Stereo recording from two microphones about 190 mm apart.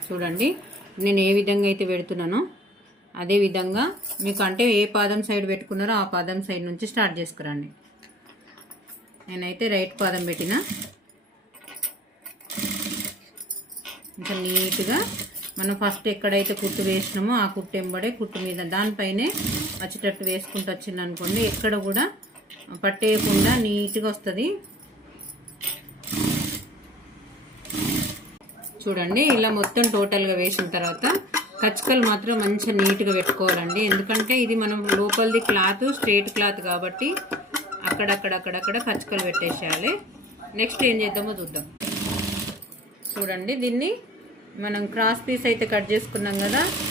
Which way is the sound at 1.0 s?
60° right (ahead or behind).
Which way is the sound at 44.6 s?
50° right (ahead or behind).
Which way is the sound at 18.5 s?
50° right (ahead or behind).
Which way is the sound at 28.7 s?
50° right (ahead or behind).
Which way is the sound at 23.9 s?
55° right (ahead or behind).